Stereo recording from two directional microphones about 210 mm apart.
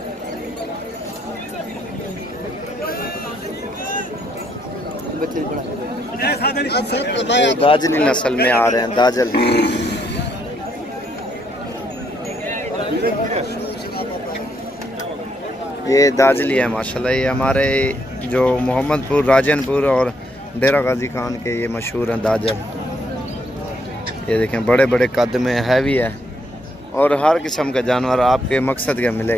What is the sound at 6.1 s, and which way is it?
Speech, 50° left (ahead or behind).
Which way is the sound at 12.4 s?
35° right (ahead or behind).